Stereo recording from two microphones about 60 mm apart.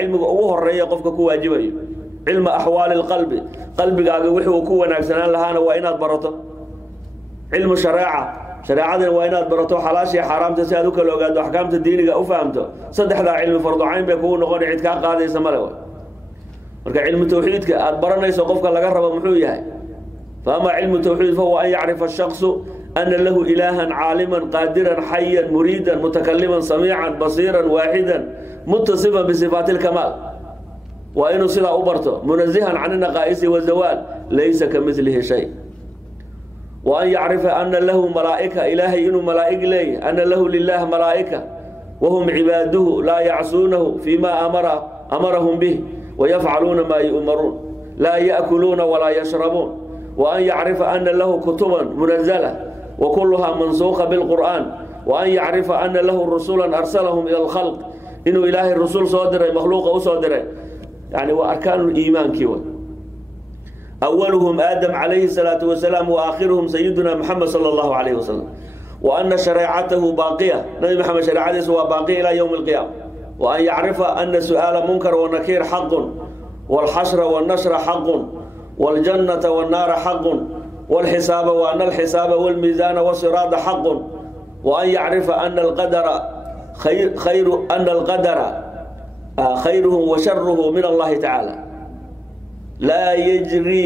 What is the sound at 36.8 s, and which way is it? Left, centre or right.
A man's voice, right.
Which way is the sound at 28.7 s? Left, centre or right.
Right.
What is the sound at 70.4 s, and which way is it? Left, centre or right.
A man's voice, right.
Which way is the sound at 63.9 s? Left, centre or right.
Right.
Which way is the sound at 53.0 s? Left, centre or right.
Right.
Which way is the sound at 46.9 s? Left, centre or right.
Right.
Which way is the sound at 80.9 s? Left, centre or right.
Right.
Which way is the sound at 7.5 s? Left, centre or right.
Right.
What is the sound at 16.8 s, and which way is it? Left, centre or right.
A man's voice, right.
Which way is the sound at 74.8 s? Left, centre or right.
Right.